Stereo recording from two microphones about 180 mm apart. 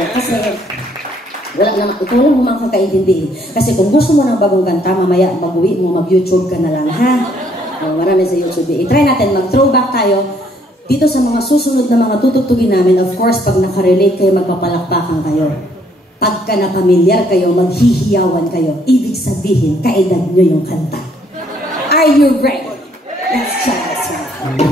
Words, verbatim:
Kasi wala na, ikaw lang mo mga kakaintindihin. Kasi kung gusto mo ng bagong kanta, mamaya mag-uwi mo, mag-YouTube ka na lang, ha? Oh, marami sa YouTube. I-try natin, mag-throwback tayo. Dito sa mga susunod na mga tutugtugin namin, of course, pag nakarelate kayo, magpapalakpakan kayo. Pagka napamilyar kayo, maghihiyawan kayo. Ibig sabihin, kaedad nyo yung kanta. Are you ready? Let's try this one.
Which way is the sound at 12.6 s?
60° left (ahead or behind).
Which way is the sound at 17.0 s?
60° left (ahead or behind).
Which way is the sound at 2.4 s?
60° left (ahead or behind).